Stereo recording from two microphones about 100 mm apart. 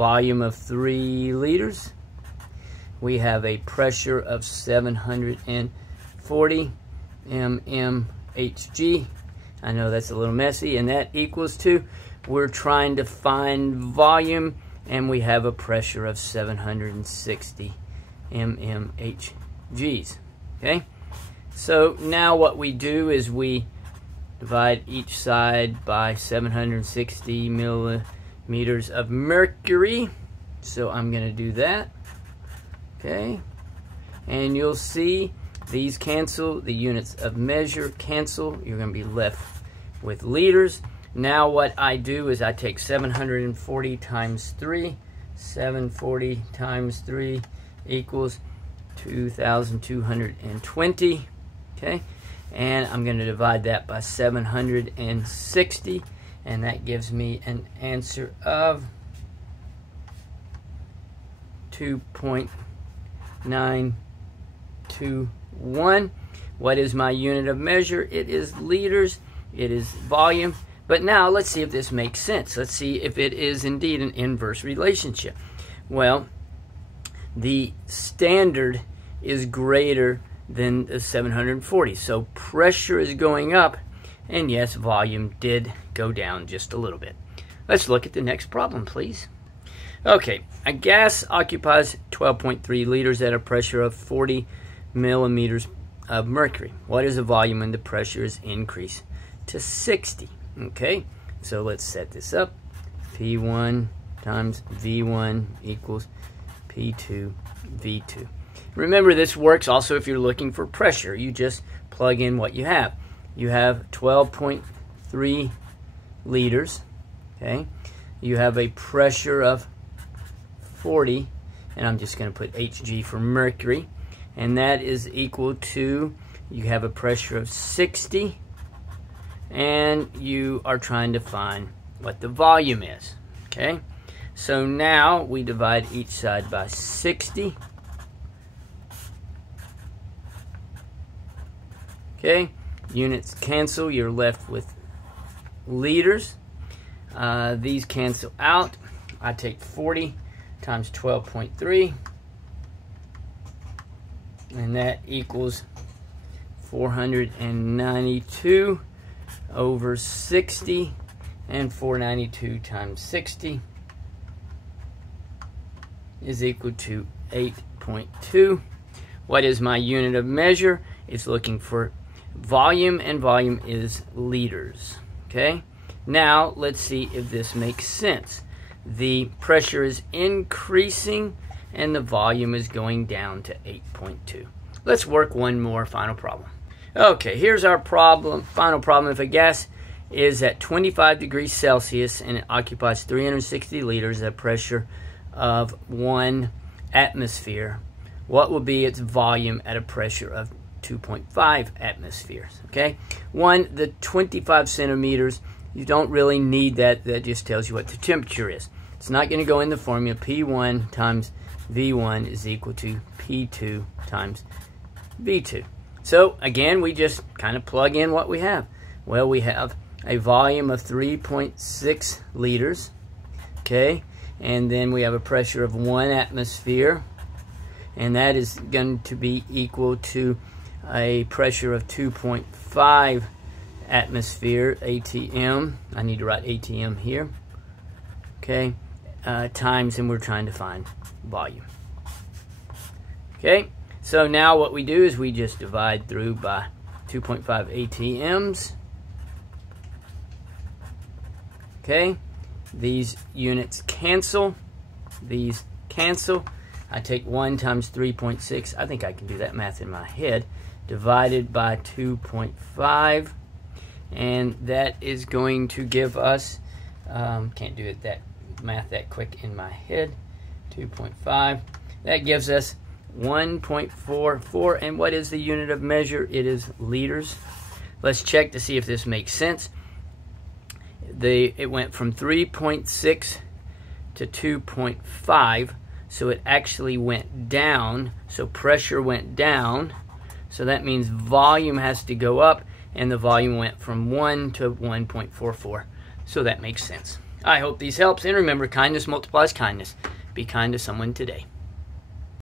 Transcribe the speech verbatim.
volume of three liters. We have a pressure of seven hundred forty millimeters H G. I know that's a little messy, and that equals to, we're trying to find volume, and we have a pressure of seven hundred sixty millimeters H Gs. Okay, so now what we do is we divide each side by seven hundred sixty millimeters of mercury. So I'm going to do that. Okay, and you'll see these cancel, the units of measure cancel. You're going to be left with liters. Now what I do is I take seven hundred forty times three. seven hundred forty times three equals two thousand two hundred twenty. Okay, and I'm going to divide that by seven hundred sixty, and that gives me an answer of two point nine two one. What is my unit of measure? It is liters. It is volume. But now let's see if this makes sense. Let's see if it is indeed an inverse relationship. Well, the standard is greater than the seven hundred forty, so pressure is going up, and yes, volume did go down just a little bit. Let's look at the next problem, please. Okay, a gas occupies twelve point three liters at a pressure of forty millimeters of mercury. What is the volume when the pressure is increased to sixty? Okay, so let's set this up. P one times V one equals P two V two. Remember, this works also if you're looking for pressure. You just plug in what you have. You have twelve point three liters. Okay, you have a pressure of forty, and I'm just going to put H G for mercury, and that is equal to, you have a pressure of sixty, and you are trying to find what the volume is. Okay, so now we divide each side by sixty. Okay, units cancel, you're left with liters. Uh, these cancel out. I take forty times twelve point three, and that equals four hundred ninety-two over sixty, and four hundred ninety-two times sixty is equal to eight point two. What is my unit of measure? It's looking for volume, and volume is liters. Okay? Now, let's see if this makes sense. The pressure is increasing, and the volume is going down to eight point two. Let's work one more final problem. Okay, here's our problem. Final problem. If a gas is at twenty-five degrees Celsius and it occupies three hundred sixty liters at pressure of one atmosphere, what will be its volume at a pressure of two point five atmospheres? Okay, one, the twenty-five centimeters, you don't really need that. That just tells you what the temperature is. It's not going to go in the formula. P one times V one is equal to P two times V two. So again, we just kind of plug in what we have. Well, we have a volume of three point six liters, okay, and then we have a pressure of one atmosphere, and that is going to be equal to a pressure of two point five atmosphere, A T M. I need to write A T M here, okay, uh, times, and we're trying to find volume. Okay, so now what we do is we just divide through by two point five A T Ms. Okay, these units cancel, these cancel. I take one times three point six, I think I can do that math in my head, divided by two point five, and that is going to give us, um, can't do it that math that quick in my head, two point five, that gives us one point four four, and what is the unit of measure? It is liters. Let's check to see if this makes sense. The, it went from three point six to two point five, so it actually went down, so pressure went down, so that means volume has to go up, and the volume went from one to one point four four, so that makes sense. I hope these helps, and remember, kindness multiplies kindness. Be kind to someone today.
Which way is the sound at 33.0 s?
30° right (ahead or behind).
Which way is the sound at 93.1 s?
20° right (ahead or behind).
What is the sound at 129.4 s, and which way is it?
Speech, 20° right (ahead or behind).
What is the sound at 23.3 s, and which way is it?
Speech, 20° right (ahead or behind).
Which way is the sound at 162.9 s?
40° right (ahead or behind).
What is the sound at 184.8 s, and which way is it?
Speech, 5° right (ahead or behind).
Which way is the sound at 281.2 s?
15° right (ahead or behind).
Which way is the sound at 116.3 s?
25° right (ahead or behind).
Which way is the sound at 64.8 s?
40° right (ahead or behind).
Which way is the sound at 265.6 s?
20° right (ahead or behind).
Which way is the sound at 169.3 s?
5° right (ahead or behind).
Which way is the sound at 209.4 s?
30° right (ahead or behind).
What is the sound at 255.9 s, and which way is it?
Speech, 25° right (ahead or behind).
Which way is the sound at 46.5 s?
35° right (ahead or behind).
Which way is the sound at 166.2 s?
40° right (ahead or behind).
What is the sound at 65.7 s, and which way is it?
Speech, 25° right (ahead or behind).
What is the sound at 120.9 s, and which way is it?
Speech, 35° right (ahead or behind).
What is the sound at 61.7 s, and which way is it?
Speech, 25° right (ahead or behind).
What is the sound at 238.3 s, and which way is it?
Speech, 30° right (ahead or behind).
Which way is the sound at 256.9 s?
40° right (ahead or behind).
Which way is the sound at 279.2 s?
10° right (ahead or behind).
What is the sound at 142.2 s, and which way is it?
Speech, 30° right (ahead or behind).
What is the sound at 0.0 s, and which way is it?
Speech, 30° right (ahead or behind).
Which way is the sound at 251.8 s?
30° right (ahead or behind).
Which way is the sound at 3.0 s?
35° right (ahead or behind).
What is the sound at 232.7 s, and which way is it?
Speech, 25° right (ahead or behind).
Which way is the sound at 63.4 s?
30° right (ahead or behind).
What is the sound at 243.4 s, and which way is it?
Speech, 20° right (ahead or behind).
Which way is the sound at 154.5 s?
40° right (ahead or behind).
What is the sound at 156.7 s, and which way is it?
Speech, 30° right (ahead or behind).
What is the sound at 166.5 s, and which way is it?
Speech, 25° right (ahead or behind).